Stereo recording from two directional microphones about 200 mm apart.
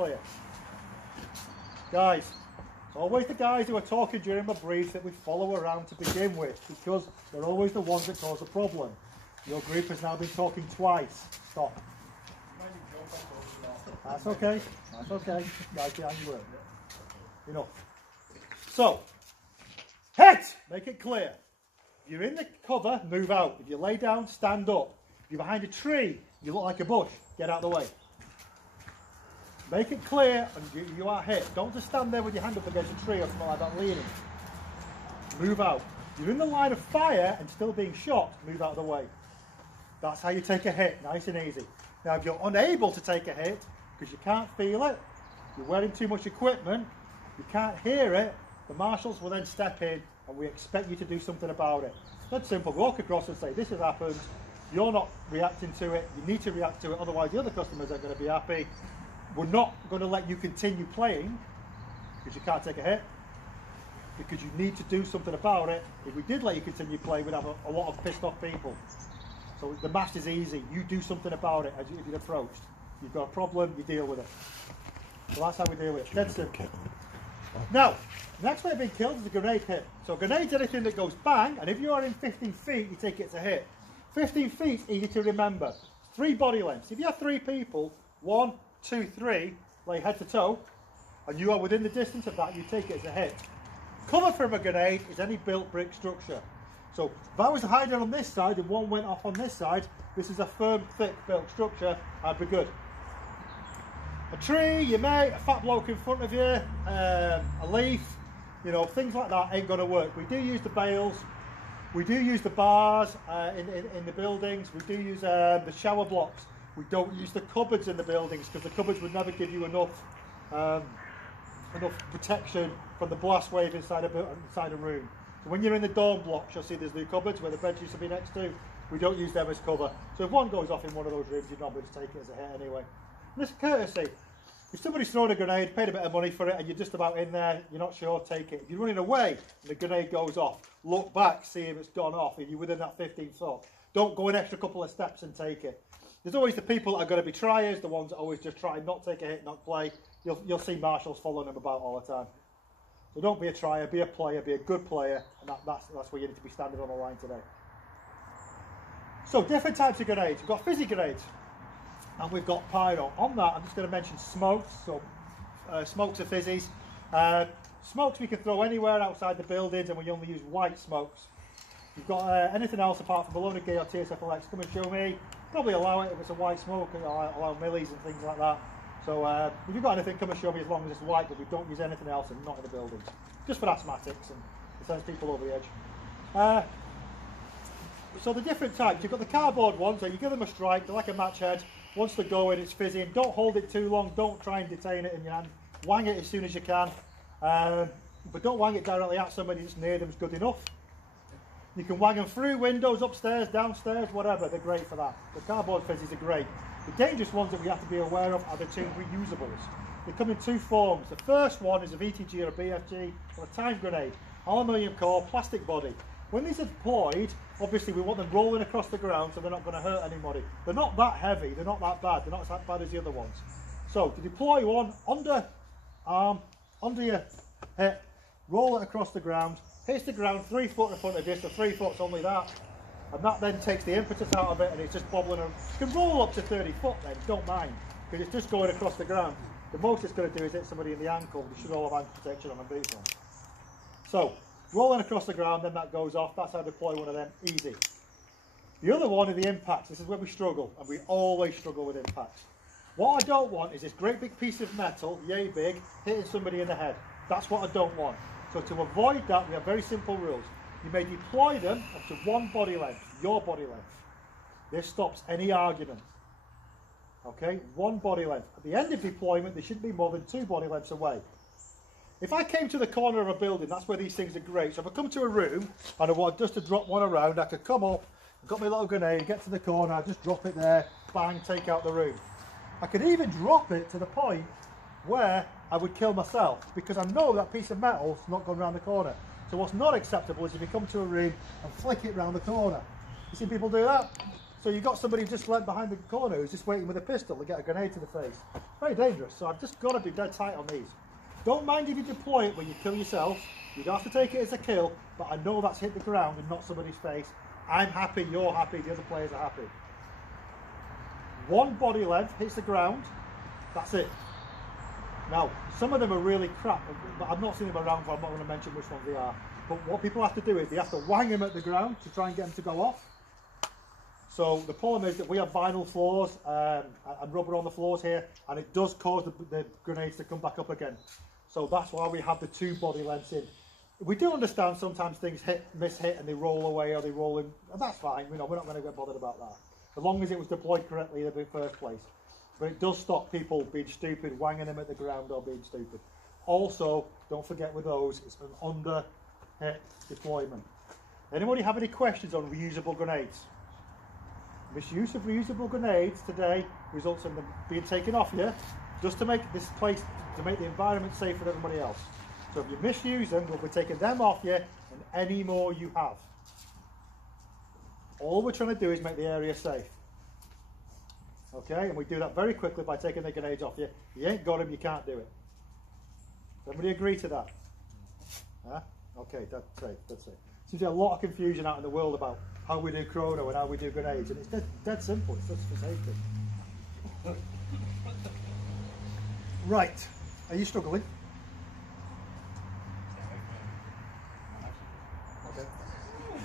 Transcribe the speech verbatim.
Guys, it's always the guys who are talking during my briefs that we follow around to begin with, because they're always the ones that cause the problem. Your group has now been talking twice. Stop. That's okay. That's okay. Guys behind your work. Enough. So, hit! Make it clear. If you're in the cover, move out. If you lay down, stand up. If you're behind a tree, you look like a bush. Get out of the way. Make it clear, and you, you are hit. Don't just stand there with your hand up against a tree or something like that leaning. Move out. You're in the line of fire and still being shot, move out of the way. That's how you take a hit, nice and easy. Now if you're unable to take a hit, because you can't feel it, you're wearing too much equipment, you can't hear it, the marshals will then step in and we expect you to do something about it. That's simple. Walk across and say, this has happened, you're not reacting to it, you need to react to it, otherwise the other customers aren't going to be happy. We're not going to let you continue playing because you can't take a hit, because you need to do something about it. If we did let you continue playing, we'd have a, a lot of pissed off people. So the match is easy. You do something about it as you, if you're approached. You've got a problem, you deal with it. So that's how we deal with it. Dead simple. Now, the next way of being killed is a grenade hit. So a grenade's anything that goes bang, and if you are in fifteen feet, you take it to hit. fifteen feet, easy to remember. Three body lengths. If you have three people, one, two, three, lay head to toe, and you are within the distance of that, you take it as a hit. Cover from a grenade is any built brick structure. So if I was hiding on this side and one went off on this side, this is a firm, thick built structure, I'd be good. A tree, your mate, a fat bloke in front of you, um, a leaf, you know, things like that ain't going to work. We do use the bales, we do use the bars uh, in, in, in the buildings, we do use um, the shower blocks. We don't use the cupboards in the buildings because the cupboards would never give you enough um, enough protection from the blast wave inside a, inside a room. So when you're in the dorm blocks, you'll see there's the cupboards where the beds used to be next to. We don't use them as cover. So if one goes off in one of those rooms, you'd normally just take it as a hit anyway. And it's courtesy. If somebody's thrown a grenade, paid a bit of money for it, and you're just about in there, you're not sure, take it. If you're running away and the grenade goes off, look back, see if it's gone off. If you're within that fifteen foot, don't go an extra couple of steps and take it. There's always the people that are going to be triers, the ones that always just try and not take a hit, not play. You'll, you'll see marshals following them about all the time. So don't be a trier, be a player, be a good player, and that, that's, that's where you need to be standing on the line today. So different types of grenades. We've got fizzy grenades, and we've got pyro. On that, I'm just going to mention smokes. So uh, smokes are fizzies. Uh, smokes we can throw anywhere outside the buildings, and we only use white smokes. You've got uh, anything else apart from Bologna Gay or T S F L X, come and show me. Probably allow it if it's a white smoke, allow, allow millies and things like that. So uh, if you've got anything, come and show me as long as it's white, but we don't use anything else and not in the buildings. Just for asthmatics and it sends people over the edge. Uh, so the different types, you've got the cardboard ones, so you give them a strike, they're like a match head. Once they go in, it's fizzing. Don't hold it too long, don't try and detain it in your hand. Wang it as soon as you can. Um, but don't wang it directly at somebody that's near them is good enough. You can wag them through windows, upstairs, downstairs, whatever. They're great for that. The cardboard fizzies are great. The dangerous ones that we have to be aware of are the two reusables. They come in two forms. The first one is a V T G or a B F G or a time grenade. Aluminium core, plastic body. When these are deployed, obviously we want them rolling across the ground so they're not going to hurt anybody. They're not that heavy, they're not that bad, they're not as bad as the other ones. So to deploy one, under arm, under your hip, roll it across the ground, hits the ground three foot in front of you, so three foot's only that, and that then takes the impetus out of it and it's just bobbling around. You can roll up to thirty foot then, don't mind, because it's just going across the ground. The most it's going to do is hit somebody in the ankle. You should all have ankle protection on and boots on. So, rolling across the ground, then that goes off. That's how I deploy one of them, easy. The other one are the impacts. This is where we struggle, and we always struggle with impacts. What I don't want is this great big piece of metal, yay big, hitting somebody in the head. That's what I don't want. So to avoid that, we have very simple rules. You may deploy them up to one body length, your body length. This stops any argument. Okay, one body length. At the end of deployment, they shouldn't be more than two body lengths away. If I came to the corner of a building, that's where these things are great. So if I come to a room and I want just to drop one around, I could come up, I've got my little grenade, get to the corner, I just drop it there, bang, take out the room. I could even drop it to the point where I would kill myself, because I know that piece of metal is not going around the corner. So what's not acceptable is if you come to a room and flick it round the corner. You see people do that? So you've got somebody just led behind the corner who's just waiting with a pistol to get a grenade to the face. Very dangerous, so I've just got to be dead tight on these. Don't mind if you deploy it when you kill yourself. You don't have to take it as a kill, but I know that's hit the ground and not somebody's face. I'm happy, you're happy, the other players are happy. One body length hits the ground, that's it. Now, some of them are really crap, but I've not seen them around, so I'm not going to mention which ones they are. But what people have to do is they have to wang them at the ground to try and get them to go off. So the problem is that we have vinyl floors um, and rubber on the floors here, and it does cause the, the grenades to come back up again. So that's why we have the two body lengths in. We do understand sometimes things hit, miss-hit and they roll away or they roll in, and that's fine. You know, we're not going to get bothered about that, as long as it was deployed correctly in the first place. But it does stop people being stupid, wanging them at the ground or being stupid. Also, don't forget with those, it's an under-hit deployment. Anybody have any questions on reusable grenades? Misuse of reusable grenades today results in them being taken off you, just to make this place, to make the environment safe for everybody else. So if you misuse them, we'll be taking them off you and any more you have. All we're trying to do is make the area safe. Okay, and we do that very quickly by taking the grenades off you. If you ain't got them, you can't do it. Does everybody agree to that? Huh? Okay, that's great, that's it. Seems to be a lot of confusion out in the world about how we do chrono and how we do grenades, and it's dead, dead simple, it's just for safety. Right, are you struggling? Okay.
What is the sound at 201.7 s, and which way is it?
Speech, 10° right (ahead or behind).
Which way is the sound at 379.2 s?
10° right (ahead or behind).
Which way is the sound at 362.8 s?
10° right (ahead or behind).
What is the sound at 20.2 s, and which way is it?
Speech, 15° right (ahead or behind).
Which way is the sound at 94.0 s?
10° right (ahead or behind).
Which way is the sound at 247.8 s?
40° left (ahead or behind).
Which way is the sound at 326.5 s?
10° right (ahead or behind).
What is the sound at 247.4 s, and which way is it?
Speech, 40° left (ahead or behind).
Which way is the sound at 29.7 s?
10° right (ahead or behind).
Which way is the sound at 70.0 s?
10° right (ahead or behind).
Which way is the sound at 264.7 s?
10° right (ahead or behind).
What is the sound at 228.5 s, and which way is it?
Speech, 15° right (ahead or behind).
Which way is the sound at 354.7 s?
10° right (ahead or behind).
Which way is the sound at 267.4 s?
10° right (ahead or behind).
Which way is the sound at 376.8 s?
10° right (ahead or behind).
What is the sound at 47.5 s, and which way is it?
Speech, 10° right (ahead or behind).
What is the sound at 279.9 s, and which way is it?
Speech, 15° right (ahead or behind).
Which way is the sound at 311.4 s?
10° right (ahead or behind).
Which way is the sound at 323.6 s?
35° left (ahead or behind).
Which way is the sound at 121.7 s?
10° right (ahead or behind).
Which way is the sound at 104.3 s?
10° right (ahead or behind).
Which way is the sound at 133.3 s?
10° right (ahead or behind).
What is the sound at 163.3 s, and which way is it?
Speech, 10° right (ahead or behind).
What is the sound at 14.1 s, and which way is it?
Speech, 15° right (ahead or behind).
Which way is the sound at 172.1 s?
10° right (ahead or behind).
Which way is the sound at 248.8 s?
10° right (ahead or behind).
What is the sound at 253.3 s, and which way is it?
A man's voice, 10° right (ahead or behind).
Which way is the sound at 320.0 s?
10° right (ahead or behind).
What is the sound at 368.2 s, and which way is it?
Speech, 10° right (ahead or behind).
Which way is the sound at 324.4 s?
10° right (ahead or behind).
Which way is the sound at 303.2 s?
10° right (ahead or behind).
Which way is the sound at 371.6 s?
10° right (ahead or behind).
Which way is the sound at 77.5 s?
50° left (ahead or behind).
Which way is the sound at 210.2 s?
10° right (ahead or behind).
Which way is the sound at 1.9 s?
10° right (ahead or behind).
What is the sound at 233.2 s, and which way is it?
A man's voice, 10° right (ahead or behind).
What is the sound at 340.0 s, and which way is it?
Speech, 10° right (ahead or behind).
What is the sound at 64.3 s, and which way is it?
Speech, 10° right (ahead or behind).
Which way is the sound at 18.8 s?
10° right (ahead or behind).